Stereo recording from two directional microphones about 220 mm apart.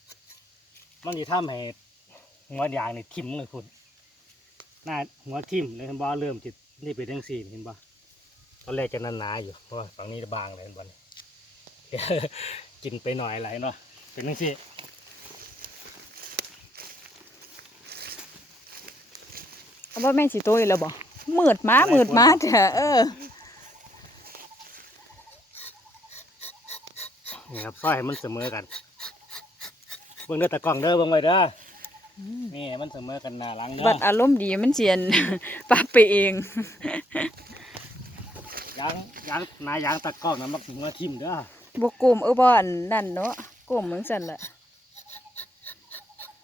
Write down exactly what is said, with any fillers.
มันจะทำให้หัวยางนี่ทิ่มเลยคุณหน้าหัวทิ่มเลยเห็นบ่เริ่มจิตนี่เป็นทั้งสี่เห็นบ่ตอนแรกจะหนาๆอยู่เพราะฝั่งนี้บางเลยเห็นบ่นี่กินไปหน่อยอะไรเนาะเป็นทั้งสี่เอาว่าแม่สีโตอีกแล้วบ่มืดม้ามืดม้าเถอะเออนี่ครับซอยให้มันเสมอกันเบิ่งเด้อตะกล้องเด้อเบิ่งไว้เด้อนี่มันเสมอกันหน้าหลังเด้อบัดอารมณ์ดีมันเสียนปรับไปเองยางยางนายยางตะกล้องน่ะมักมาทิ่มเด้อบ่กลมเออบ่อันนั่นเนาะกลมเหมือนซั่นแหละ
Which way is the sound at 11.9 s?
25° left (ahead or behind).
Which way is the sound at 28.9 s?
5° left (ahead or behind).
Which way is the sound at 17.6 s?
45° right (ahead or behind).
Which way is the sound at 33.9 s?
10° left (ahead or behind).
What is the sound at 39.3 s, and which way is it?
Speech, 10° left (ahead or behind).